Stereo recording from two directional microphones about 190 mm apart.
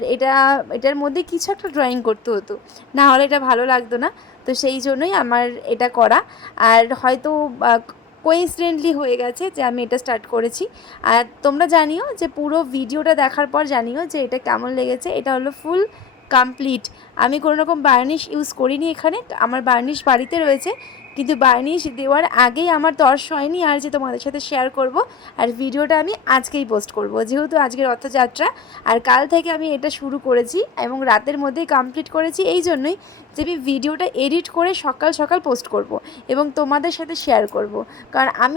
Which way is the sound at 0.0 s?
20° left (ahead or behind).